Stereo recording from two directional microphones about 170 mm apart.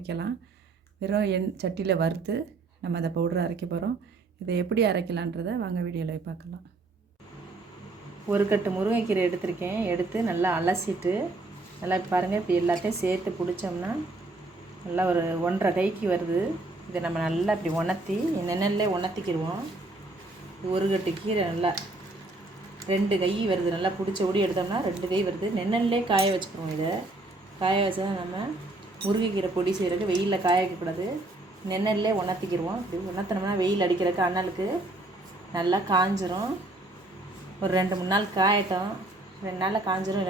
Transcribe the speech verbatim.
வைக்கலாம். வெறும் எண் சட்டியில் வறுத்து நம்ம அதை பவுடரை அரைக்க போகிறோம். இதை எப்படி அரைக்கலான்றதை வாங்க வீடியோவில் பார்க்கலாம். ஒரு கட்டு முருங்கைக்கீரை எடுத்திருக்கேன். எடுத்து நல்லா அலசிட்டு நல்லா பாருங்கள், இப்படி எல்லாத்தையும் சேர்த்து பிடிச்சோம்னா நல்லா ஒரு ஒன்றரை கைக்கு வருது. இதை நம்ம நல்லா இப்படி உணர்த்தி நெல்லே உணர்த்திக்கிடுவோம். ஒரு கட்டு கீரை நல்லா ரெண்டு கை வருது. நல்லா பிடிச்ச ஓடி எடுத்தோம்னா ரெண்டு கை வருது. நெல்லே காய வச்சுக்கிறோம். இதை காய வச்சா நம்ம முருங்கைக்கீரை பொடி செய்கிறதுக்கு வெயிலில் காய வைக்கக்கூடாது. நெல்லே உணர்த்திக்கிடுவோம். இப்படி உணர்த்தினோம்னா வெயில் அடிக்கிறதுக்கு அண்ணலுக்கு நல்லா காஞ்சிரும். ஒரு ரெண்டு மூணு நாள் காயட்டும். ரெண்டு நாளில் காஞ்சிரும்.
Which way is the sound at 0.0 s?
75° right (ahead or behind).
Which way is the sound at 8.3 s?
15° right (ahead or behind).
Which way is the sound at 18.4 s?
20° right (ahead or behind).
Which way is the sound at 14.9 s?
10° right (ahead or behind).